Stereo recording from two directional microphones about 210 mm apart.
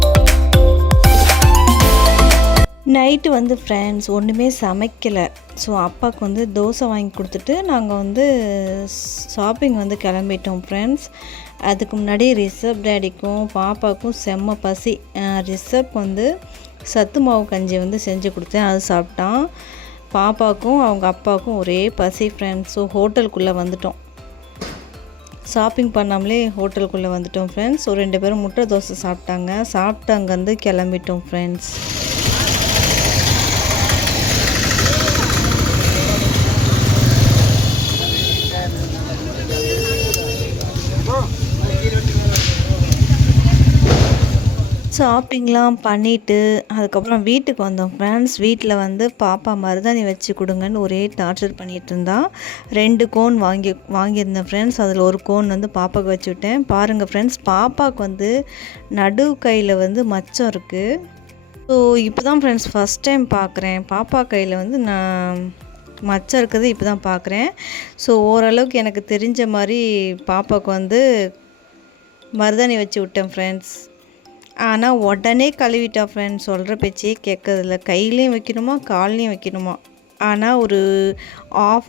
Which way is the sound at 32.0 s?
40° right (ahead or behind).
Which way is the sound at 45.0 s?
45° left (ahead or behind).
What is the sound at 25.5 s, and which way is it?
Speech, 40° left (ahead or behind).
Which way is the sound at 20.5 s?
40° left (ahead or behind).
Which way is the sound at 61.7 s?
45° left (ahead or behind).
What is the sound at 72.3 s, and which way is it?
Speech, 45° left (ahead or behind).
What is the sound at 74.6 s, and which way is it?
Speech, 45° left (ahead or behind).